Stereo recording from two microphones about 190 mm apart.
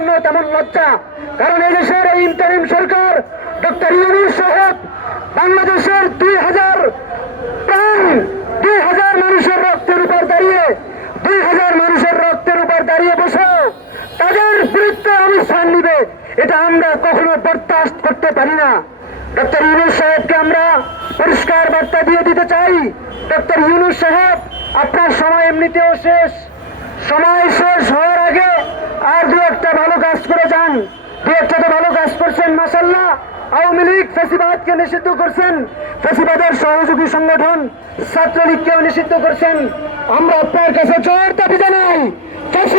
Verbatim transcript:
তেমন লজ্জা, কারণ এদেশের এই ইন্টারিম সরকার ডক্টর ইউনূস সহ বাংলাদেশের দুই হাজার প্রাণ দুই হাজার মানুষের রক্তের উপর দাঁড়িয়ে দুই হাজার মানুষের রক্তের উপর দাঁড়িয়ে বসে তাদের বিরুদ্ধে অবস্থান নিবে, এটা আমরা কখনো বরদাস্ত করতে পারি না। ডক্টর ইউনূস সাহেবকে আমরা পরিষ্কার বার্তা দিয়ে দিতে চাই, ডক্টর ইউনূস সাহেব আপনার সময় এমনিতেও শেষ, সময় শেষ হওয়ার আগে আর দু একটা ভালো কাজ করে যান। দু একটা তো ভালো কাজ করছেন মাশাআল্লাহ। আওয়ামী লীগ ফ্যাসিবাদকে নিষিদ্ধ করছেন, ফ্যাসিবাদের সহযোগী সংগঠন ছাত্রলীগকেও নিষিদ্ধ করছেন। আমরা আপনার কাছে জোর দাবি জানাই,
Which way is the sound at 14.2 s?
45° left (ahead or behind).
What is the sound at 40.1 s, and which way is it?
A man's voice, 40° left (ahead or behind).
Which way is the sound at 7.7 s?
50° left (ahead or behind).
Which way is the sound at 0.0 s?
55° left (ahead or behind).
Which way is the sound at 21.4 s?
45° left (ahead or behind).